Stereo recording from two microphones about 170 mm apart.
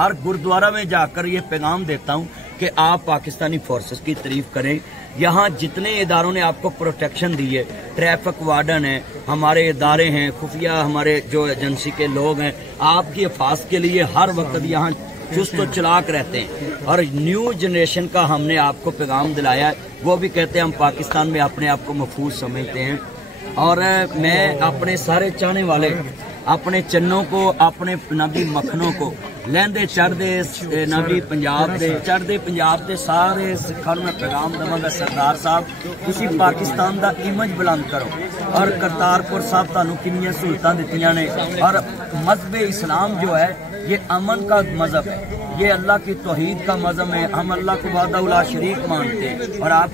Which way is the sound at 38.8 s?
15° right (ahead or behind).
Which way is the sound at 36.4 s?
15° right (ahead or behind).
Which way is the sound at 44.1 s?
15° right (ahead or behind).